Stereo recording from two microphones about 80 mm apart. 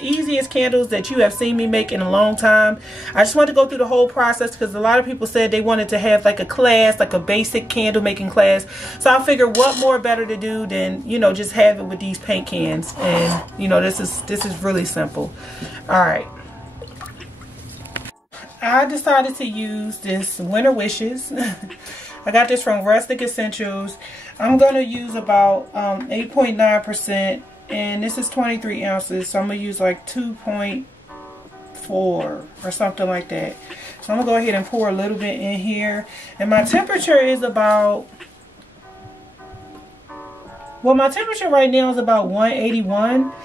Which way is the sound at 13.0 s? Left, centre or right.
Centre.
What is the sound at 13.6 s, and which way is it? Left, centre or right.
Speech, centre.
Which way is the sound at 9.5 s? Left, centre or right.
Centre.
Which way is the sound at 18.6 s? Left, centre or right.
Centre.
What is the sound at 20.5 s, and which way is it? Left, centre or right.
A woman's voice, centre.